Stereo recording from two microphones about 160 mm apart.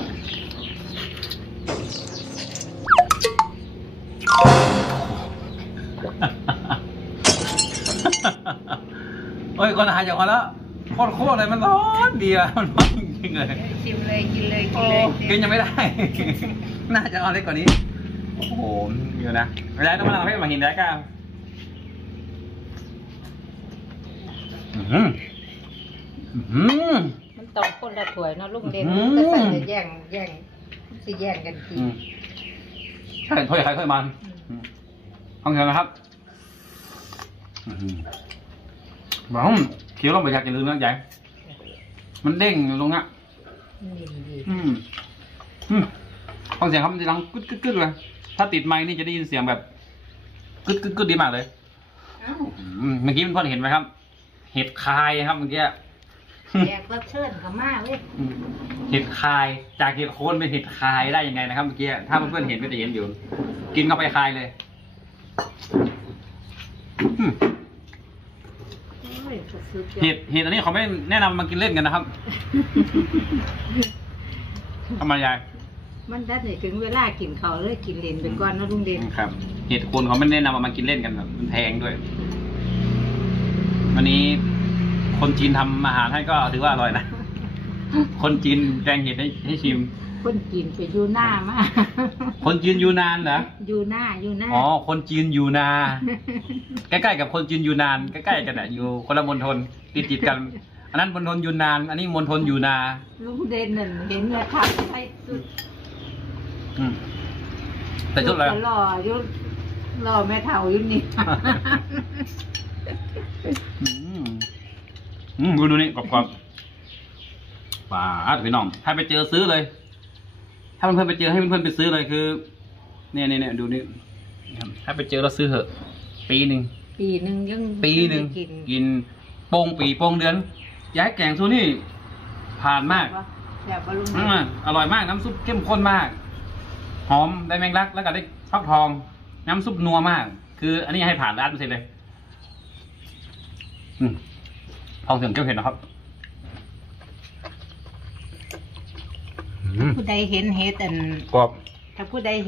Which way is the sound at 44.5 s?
20° right (ahead or behind).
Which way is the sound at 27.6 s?
35° left (ahead or behind).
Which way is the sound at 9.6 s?
10° right (ahead or behind).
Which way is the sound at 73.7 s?
25° right (ahead or behind).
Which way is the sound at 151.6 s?
45° right (ahead or behind).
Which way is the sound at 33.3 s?
20° right (ahead or behind).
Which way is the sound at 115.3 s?
5° left (ahead or behind).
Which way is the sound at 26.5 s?
15° right (ahead or behind).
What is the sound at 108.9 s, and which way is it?
A woman's voice, 20° right (ahead or behind).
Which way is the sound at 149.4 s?
15° right (ahead or behind).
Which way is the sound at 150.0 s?
65° right (ahead or behind).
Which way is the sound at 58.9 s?
5° left (ahead or behind).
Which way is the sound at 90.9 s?
25° right (ahead or behind).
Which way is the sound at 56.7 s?
50° right (ahead or behind).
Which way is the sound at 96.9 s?
Centre (ahead or behind).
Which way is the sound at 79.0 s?
Centre (ahead or behind).